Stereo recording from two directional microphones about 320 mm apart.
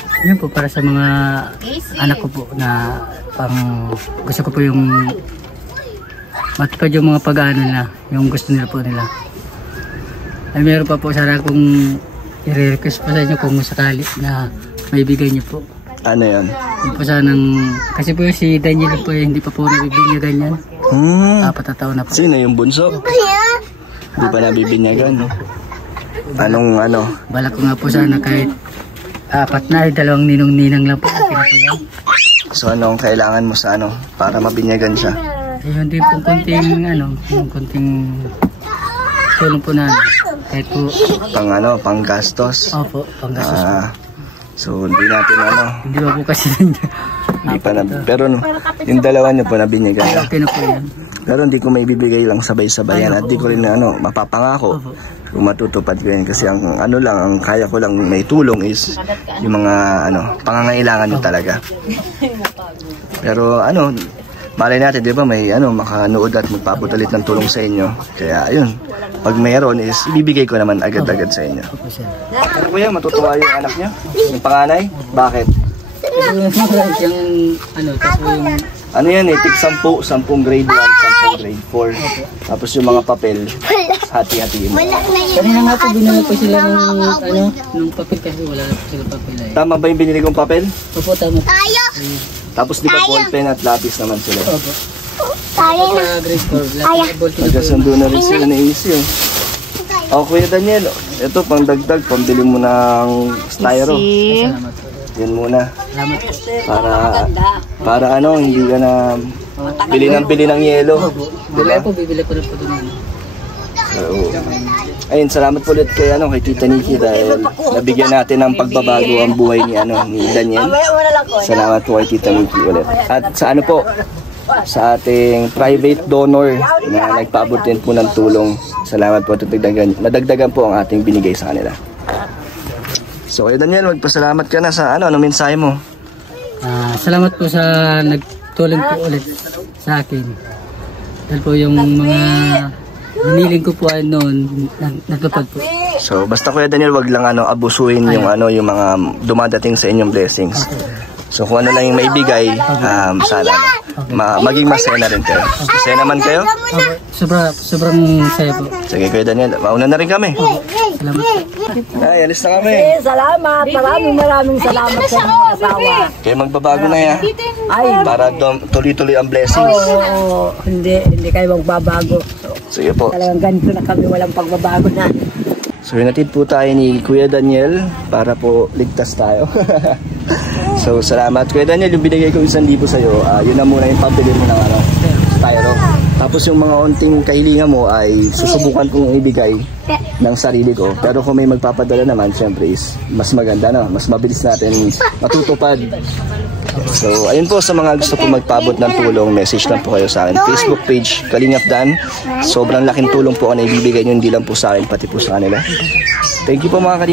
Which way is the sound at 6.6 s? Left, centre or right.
Centre.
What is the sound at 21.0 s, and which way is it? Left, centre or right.
Speech, centre.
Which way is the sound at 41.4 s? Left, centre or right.
Centre.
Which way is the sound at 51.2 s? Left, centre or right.
Centre.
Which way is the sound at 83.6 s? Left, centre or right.
Centre.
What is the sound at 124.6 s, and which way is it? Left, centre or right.
Speech, centre.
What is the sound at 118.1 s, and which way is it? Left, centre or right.
Speech, centre.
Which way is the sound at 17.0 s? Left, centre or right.
Centre.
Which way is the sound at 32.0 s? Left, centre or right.
Centre.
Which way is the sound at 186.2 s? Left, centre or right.
Centre.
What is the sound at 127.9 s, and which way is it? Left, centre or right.
Speech, centre.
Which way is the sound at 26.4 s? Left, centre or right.
Centre.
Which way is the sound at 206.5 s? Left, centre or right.
Centre.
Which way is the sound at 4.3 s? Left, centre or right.
Centre.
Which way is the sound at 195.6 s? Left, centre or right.
Centre.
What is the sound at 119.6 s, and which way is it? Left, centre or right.
A man's voice, centre.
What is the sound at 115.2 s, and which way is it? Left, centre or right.
Speech, centre.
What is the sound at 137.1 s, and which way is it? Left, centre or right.
Speech, centre.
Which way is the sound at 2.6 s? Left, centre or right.
Centre.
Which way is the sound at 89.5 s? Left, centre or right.
Centre.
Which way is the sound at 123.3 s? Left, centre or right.
Centre.